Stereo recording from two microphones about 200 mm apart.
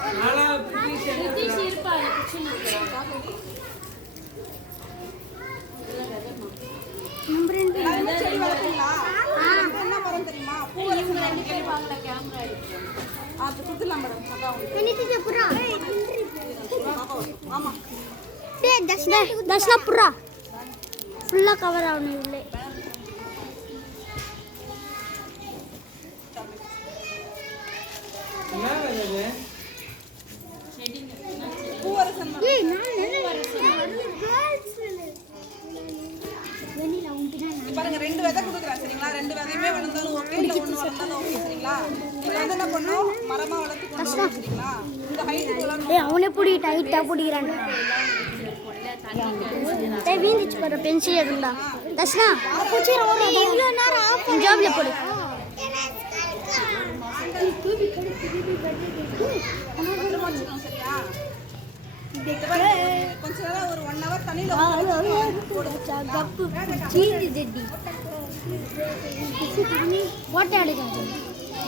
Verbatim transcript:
தர்ஷனாபுரா ஃபுல்லா கவர் ஆகணும் இதுல. ஏய் நான் பாருங்க ரெண்டு விதை கொடுக்குறேன் சரிங்களா. ரெண்டு விதையுமே வளர்ந்தாலும் ஓகே, இல்லை ஒன்று வளர்ந்தாலும் ஓகே சரிங்களா. நீங்கள் வந்து என்ன பண்ணணும், மரமாக வளர்த்து கொண்டு வரணும் சரிங்களா. இந்த ஹைட்டுக்கு வளரணும். ஏய் அவனே புடி டைட்டாக பிடிக்கிறான். ஏய் வீந்துச்சு பாரு பென்சில் எடுங்களா. தர்ஷனா பூச்சி ஒரு இவ்வளோ நேரம் ஆஃப் ஜாப்ல போடு. சரியா கொஞ்ச நேரம் ஒரு ஒன் ஹவர் தண்ணியில் கப்பு சீனி ஜெட்டி போட்டு அடிக்க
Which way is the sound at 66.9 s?
45° right (ahead or behind).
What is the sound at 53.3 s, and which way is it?
A child's voice, 30° left (ahead or behind).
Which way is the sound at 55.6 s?
35° right (ahead or behind).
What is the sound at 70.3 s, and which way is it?
Speech, 25° left (ahead or behind).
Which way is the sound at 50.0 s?
10° right (ahead or behind).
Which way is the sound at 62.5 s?
35° right (ahead or behind).